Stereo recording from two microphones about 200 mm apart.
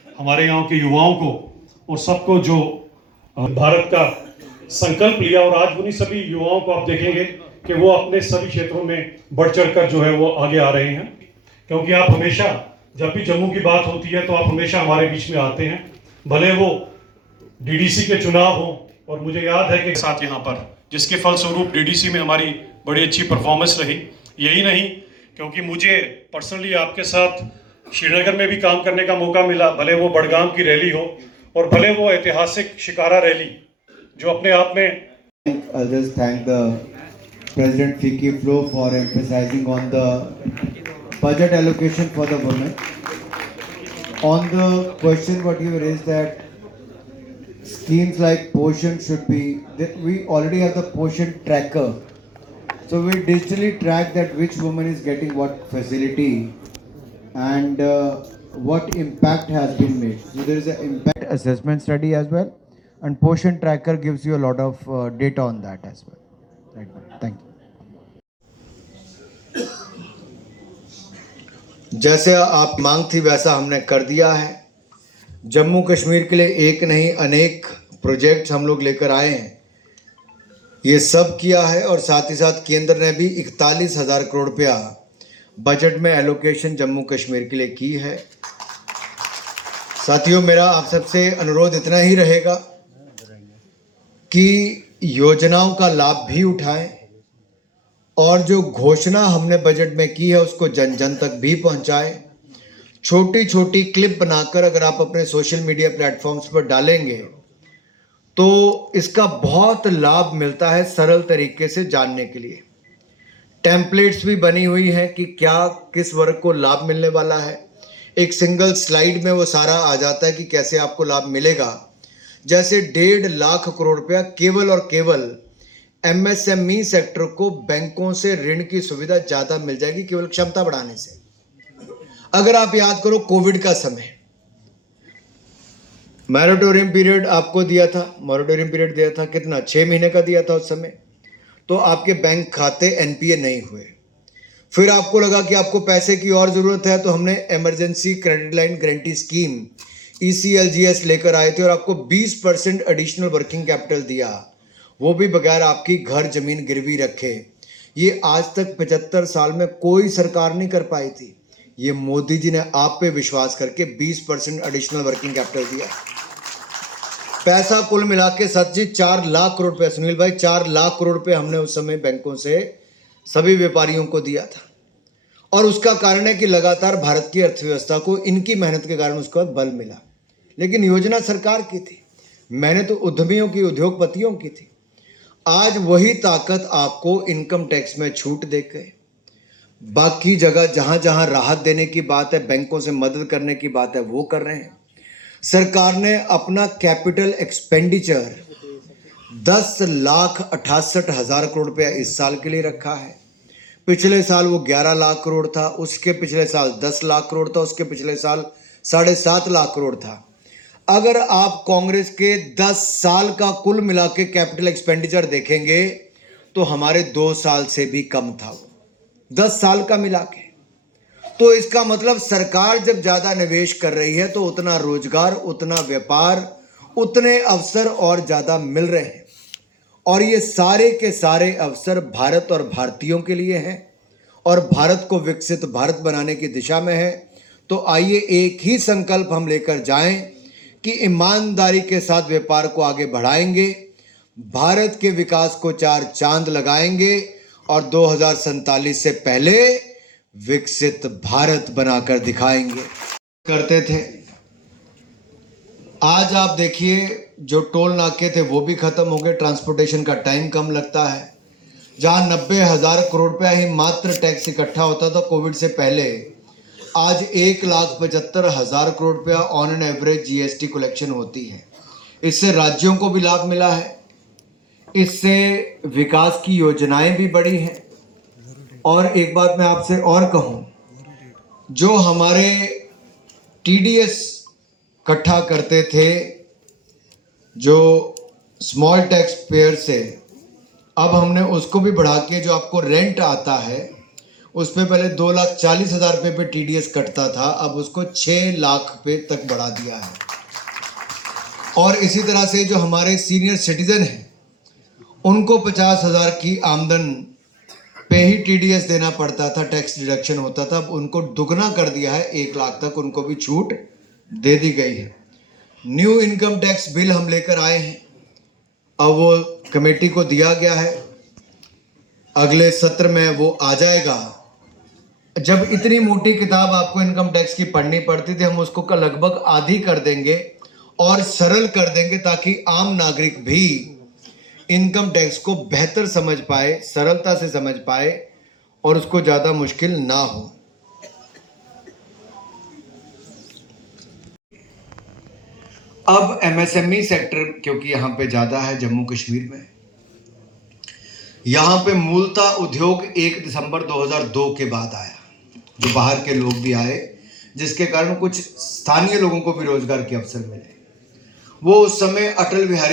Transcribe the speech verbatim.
हमारे गांव के युवाओं को और सबको जो भारत का संकल्प लिया, और आज उन्हीं सभी युवाओं को आप देखेंगे कि वो अपने सभी क्षेत्रों में बढ़ चढ़कर जो है वो आगे आ रहे हैं। क्योंकि आप हमेशा जब भी जम्मू की बात होती है तो आप हमेशा हमारे बीच में आते हैं, भले वो डीडीसी के चुनाव हो। और मुझे याद है कि साथ यहाँ पर जिसके फलस्वरूप डीडीसी में हमारी बड़ी अच्छी परफॉर्मेंस रही। यही नहीं, क्योंकि मुझे पर्सनली आपके साथ श्रीनगर में भी काम करने का मौका मिला, भले वो बड़गाम की रैली हो और भले वो ऐतिहासिक शिकारा रैली जो अपने आप में। I'll just thank the President Fiqi Flo for emphasizing on the budget allocation for the women. On the question what you raised, that schemes like Poshan should be, we already have the Poshan tracker, so we digitally track that which woman is getting what facility and uh, what impact has been made. So there is an impact assessment study as well, and Poshan tracker gives you a lot of uh, data on that as well. Right. Thank you. जैसे आप मांग थी वैसा हमने कर दिया है। जम्मू कश्मीर के लिए एक नहीं अनेक प्रोजेक्ट्स हम लोग लेकर आए हैं, ये सब किया है। और साथ ही साथ केंद्र ने भी इकतालीस हज़ार करोड़ रुपया बजट में एलोकेशन जम्मू कश्मीर के लिए की है। साथियों, मेरा आप सबसे अनुरोध इतना ही रहेगा कि योजनाओं का लाभ भी उठाएं और जो घोषणा हमने बजट में की है उसको जन जन तक भी पहुंचाएं। छोटी छोटी क्लिप बनाकर अगर आप अपने सोशल मीडिया प्लेटफॉर्म्स पर डालेंगे तो इसका बहुत लाभ मिलता है सरल तरीके से जानने के लिए। टेम्पलेट्स भी बनी हुई हैं कि क्या किस वर्ग को लाभ मिलने वाला है। एक सिंगल स्लाइड में वो सारा आ जाता है कि कैसे आपको लाभ मिलेगा। जैसे डेढ़ लाख करोड़ रुपया केवल और केवल एमएसएमई सेक्टर को बैंकों से ऋण की सुविधा ज़्यादा मिल जाएगी केवल क्षमता बढ़ाने से। अगर आप याद करो कोविड का समय, मॉरेटोरियम पीरियड आपको दिया था, मॉरेटोरियम पीरियड दिया था कितना, छः महीने का दिया था उस समय, तो आपके बैंक खाते एनपीए नहीं हुए। फिर आपको लगा कि आपको पैसे की और ज़रूरत है तो हमने emergency credit line guarantee scheme ईसीएलजीएस लेकर आए थे और आपको बीस परसेंट एडिशनल वर्किंग कैपिटल दिया, वो भी बगैर आपकी घर ज़मीन गिरवी रखे। ये आज तक पचहत्तर साल में कोई सरकार नहीं कर पाई थी। ये मोदी जी ने आप पे विश्वास करके बीस परसेंट एडिशनल वर्किंग कैपिटल दिया। पैसा कुल मिला के सच जी चार लाख करोड़ रुपए, सुनील भाई चार लाख करोड़ रुपए हमने उस समय बैंकों से सभी व्यापारियों को दिया था। और उसका कारण है कि लगातार भारत की अर्थव्यवस्था को इनकी मेहनत के कारण उसका बल मिला। लेकिन योजना सरकार की थी, मैंने तो उद्यमियों की, उद्योगपतियों की थी। आज वही ताकत आपको इनकम टैक्स में छूट दे गए। बाकी जगह जहां जहां राहत देने की बात है, बैंकों से मदद करने की बात है, वो कर रहे हैं। सरकार ने अपना कैपिटल एक्सपेंडिचर दस लाख अठासठ हजार करोड़ रुपया इस साल के लिए रखा है। पिछले साल वो ग्यारह लाख करोड़ था, उसके पिछले साल दस लाख करोड़ था, उसके पिछले साल साढ़े सात लाख करोड़ था। अगर आप कांग्रेस के दस साल का कुल मिला के कैपिटल एक्सपेंडिचर देखेंगे तो हमारे दो साल से भी कम था वो, दस साल का मिला के। तो इसका मतलब सरकार जब ज़्यादा निवेश कर रही है तो उतना रोजगार, उतना व्यापार, उतने अवसर और ज़्यादा मिल रहे हैं। और ये सारे के सारे अवसर भारत और भारतीयों के लिए हैं और भारत को विकसित भारत बनाने की दिशा में है। तो आइए एक ही संकल्प हम लेकर जाएं कि ईमानदारी के साथ व्यापार को आगे बढ़ाएंगे, भारत के विकास को चार चांद लगाएंगे और दो हज़ार सैंतालीस से पहले विकसित भारत बनाकर दिखाएंगे करते थे। आज आप देखिए जो टोल नाके थे वो भी खत्म हो गए, ट्रांसपोर्टेशन का टाइम कम लगता है। जहां नब्बे हजार करोड़ रुपया ही मात्र टैक्स इकट्ठा होता था कोविड से पहले, आज एक लाख पचहत्तर हजार करोड़ रुपया on an average GST collection होती है। इससे राज्यों को भी लाभ मिला है, इससे विकास की योजनाएं भी बढ़ी हैं। और एक बात मैं आपसे और कहूं, जो हमारे टीडीएस इकट्ठा करते थे जो स्मॉल टैक्स पेयर से, अब हमने उसको भी बढ़ा के जो आपको रेंट आता है उस पर पहले दो लाख चालीस हज़ार रुपये पे टीडीएस कटता था, अब उसको छः लाख पे तक बढ़ा दिया है। और इसी तरह से जो हमारे सीनियर सिटीजन हैं उनको पचास हज़ार की आमदन पे ही टीडीएस देना पड़ता था, टैक्स डिडक्शन होता था, अब उनको दुगना कर दिया है, एक लाख तक उनको भी छूट दे दी गई है। न्यू इनकम टैक्स बिल हम लेकर आए हैं, अब वो कमेटी को दिया गया है, अगले सत्र में वो आ जाएगा। जब इतनी मोटी किताब आपको इनकम टैक्स की पढ़नी पड़ती थी, हम उसको का लगभग आधी कर देंगे और सरल कर देंगे ताकि आम नागरिक भी इनकम टैक्स को बेहतर समझ पाए, सरलता से समझ पाए और उसको ज़्यादा मुश्किल ना हो। अब एमएसएमई सेक्टर क्योंकि यहाँ पे ज़्यादा है जम्मू कश्मीर में, यहाँ पे मूलतः उद्योग एक दिसंबर दो हज़ार दो के बाद आया, जो बाहर के लोग भी आए, जिसके कारण कुछ स्थानीय लोगों को भी रोजगार के अवसर मिले। वो उस समय अटल बिहारी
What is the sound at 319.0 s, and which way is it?
A man's voice, 20° right (ahead or behind).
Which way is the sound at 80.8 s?
15° right (ahead or behind).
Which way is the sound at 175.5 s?
20° right (ahead or behind).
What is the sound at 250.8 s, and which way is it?
A man's voice, 15° right (ahead or behind).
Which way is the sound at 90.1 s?
15° right (ahead or behind).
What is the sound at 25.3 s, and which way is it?
Speech, 45° left (ahead or behind).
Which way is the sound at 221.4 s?
15° right (ahead or behind).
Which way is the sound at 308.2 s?
20° right (ahead or behind).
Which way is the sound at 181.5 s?
20° right (ahead or behind).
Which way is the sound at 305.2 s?
20° right (ahead or behind).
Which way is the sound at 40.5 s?
10° left (ahead or behind).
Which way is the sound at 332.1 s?
25° right (ahead or behind).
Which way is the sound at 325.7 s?
20° right (ahead or behind).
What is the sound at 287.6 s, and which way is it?
A man's voice, 20° right (ahead or behind).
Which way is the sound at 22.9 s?
45° left (ahead or behind).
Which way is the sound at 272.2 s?
25° right (ahead or behind).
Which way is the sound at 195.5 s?
15° right (ahead or behind).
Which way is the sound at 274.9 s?
25° right (ahead or behind).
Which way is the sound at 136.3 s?
15° right (ahead or behind).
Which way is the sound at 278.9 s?
25° right (ahead or behind).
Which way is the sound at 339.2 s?
20° right (ahead or behind).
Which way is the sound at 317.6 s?
20° right (ahead or behind).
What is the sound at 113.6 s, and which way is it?
Speech, 20° right (ahead or behind).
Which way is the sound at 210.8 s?
15° right (ahead or behind).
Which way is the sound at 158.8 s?
15° right (ahead or behind).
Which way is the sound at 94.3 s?
15° right (ahead or behind).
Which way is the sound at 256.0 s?
20° right (ahead or behind).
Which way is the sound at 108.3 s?
15° right (ahead or behind).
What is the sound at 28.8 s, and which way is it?
A man's voice, 15° left (ahead or behind).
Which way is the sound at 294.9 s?
20° right (ahead or behind).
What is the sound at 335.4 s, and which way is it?
A man's voice, 20° right (ahead or behind).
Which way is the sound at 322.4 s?
20° right (ahead or behind).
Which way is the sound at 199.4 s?
15° right (ahead or behind).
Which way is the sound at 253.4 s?
25° right (ahead or behind).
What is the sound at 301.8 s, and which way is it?
A man's voice, 25° right (ahead or behind).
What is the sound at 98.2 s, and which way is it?
Speech, 15° right (ahead or behind).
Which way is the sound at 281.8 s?
25° right (ahead or behind).